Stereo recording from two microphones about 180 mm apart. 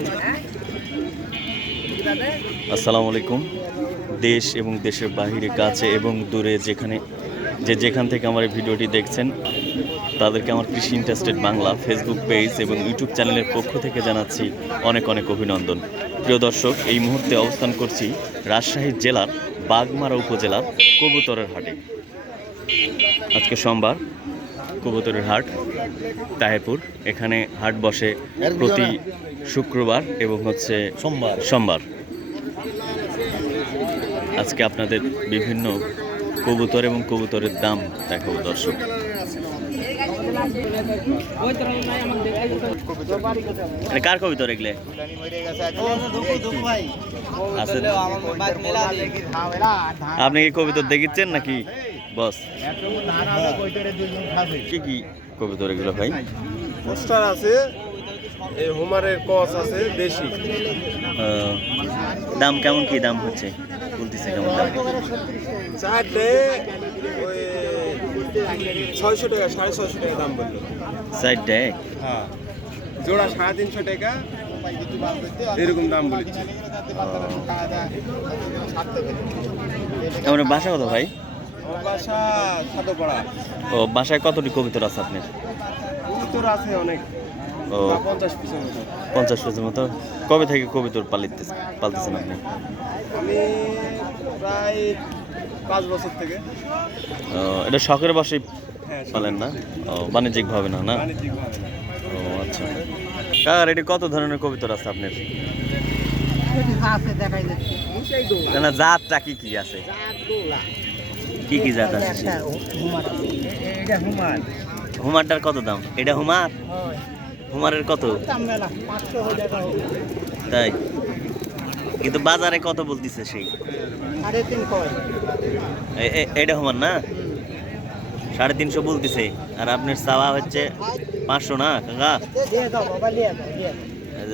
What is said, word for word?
আসসালামু আলাইকুম। দেশ এবং দেশের বাহিরে, কাছে এবং দূরে যেখানে যে যেখান থেকে আমার এই ভিডিওটি দেখছেন তাদেরকে আমার কৃষি ইন্টারেস্টেড বাংলা ফেসবুক পেজ এবং ইউটিউব চ্যানেলের পক্ষ থেকে জানাচ্ছি অনেক অনেক অভিনন্দন। প্রিয় দর্শক, এই মুহূর্তে অবস্থান করছি রাজশাহী জেলার বাগমারা উপজেলার কবুতরের হাটে। আজকে সোমবার, কবুতরের হাট তাহেরপুর। এখানে হাট বসে প্রতি শুক্রবার এবং হচ্ছে সোমবার সোমবার আজকে আপনাদের বিভিন্ন কবুতর এবং কবুতরের দাম দেখাবো দর্শক। কার কবুতর এগুলো আপনি কি কবুতর দেখিচ্ছেন নাকি বস? কি কি কবুতর এগুলো ভাই? পোস্টার আছে, এই হোমারের কস আছে দেশি। দাম কেমন কি দাম হচ্ছে বলতেছে? কেমন দাম? চারটে ওই ছয়শো টাকা, সাড়ে ছয়শো টাকা দাম বললো। চারটে হ্যাঁ, জোড়া সাড়ে তিনশো টাকা এরকম দাম বলেছে। আমার বাসা কত ভাই? বাসা সাতপাড়া। ও, বাসায় কতটি কবুতর আছে আপনার? কবুতর আছে অনেক। ও, পঞ্চাশ পিসের মতো। পঞ্চাশ পিসের মতো। কবে থেকে কবুতর পালিতে পালতেছেন আপনি? আমি প্রায় পাঁচ বছর থেকে। ও, এটা শখের বসেই পালেন না? ও, বাণিজ্যিকভাবে না? না, ও আচ্ছা। কার এটি কত ধরনের কবুতর আছে আপনার? না, জাতটা কি কি আছে? কি কি জাত আছে? হুমারটার কত দাম? এটা হুমার? হুমারের কত? তাই, কিন্তু বাজারে কত বলতেছে সেই? এটা হুমার না, সাড়ে তিনশো বলতেছে। আর আপনার চাওয়া হচ্ছে পাঁচশো না কাকা?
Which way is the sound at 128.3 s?
5° right (ahead or behind).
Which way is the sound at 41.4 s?
45° left (ahead or behind).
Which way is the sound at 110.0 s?
90° left.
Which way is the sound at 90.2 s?
10° left (ahead or behind).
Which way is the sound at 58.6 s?
10° left (ahead or behind).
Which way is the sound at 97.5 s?
10° left (ahead or behind).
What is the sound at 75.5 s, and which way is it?
Speech, 90° left.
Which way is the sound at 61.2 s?
10° left (ahead or behind).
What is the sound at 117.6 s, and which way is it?
A man's voice, centre (ahead or behind).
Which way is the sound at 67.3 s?
15° left (ahead or behind).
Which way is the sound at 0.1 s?
45° left (ahead or behind).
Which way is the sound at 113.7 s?
65° left (ahead or behind).